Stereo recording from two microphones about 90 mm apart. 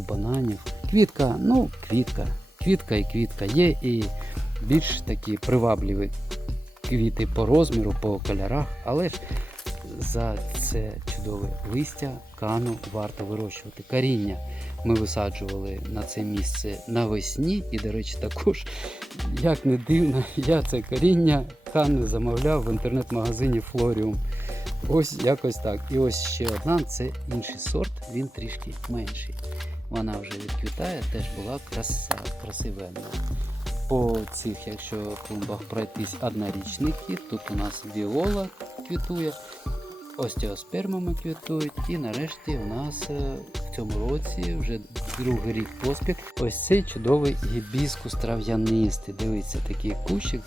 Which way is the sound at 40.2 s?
15° right (ahead or behind).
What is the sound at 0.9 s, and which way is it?
Speech, 40° right (ahead or behind).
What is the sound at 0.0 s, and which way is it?
Speech, 20° right (ahead or behind).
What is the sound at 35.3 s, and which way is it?
Speech, 5° right (ahead or behind).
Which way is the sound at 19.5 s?
15° right (ahead or behind).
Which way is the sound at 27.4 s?
25° right (ahead or behind).